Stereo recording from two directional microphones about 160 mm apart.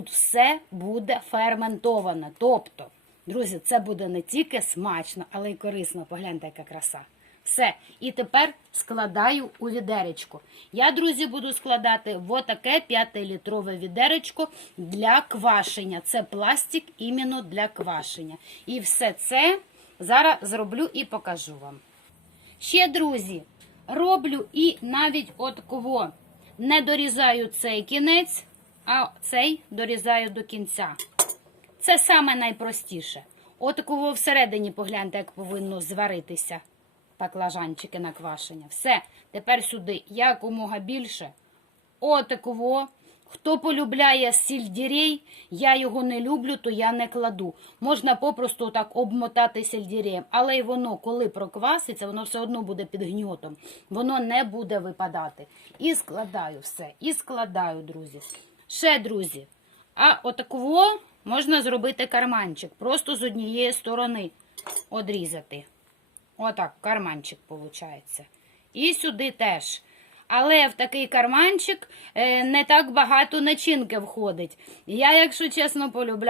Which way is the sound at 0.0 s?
40° right (ahead or behind).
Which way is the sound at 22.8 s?
40° right (ahead or behind).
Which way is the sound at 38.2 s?
35° right (ahead or behind).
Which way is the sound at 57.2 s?
35° right (ahead or behind).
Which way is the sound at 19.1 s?
40° right (ahead or behind).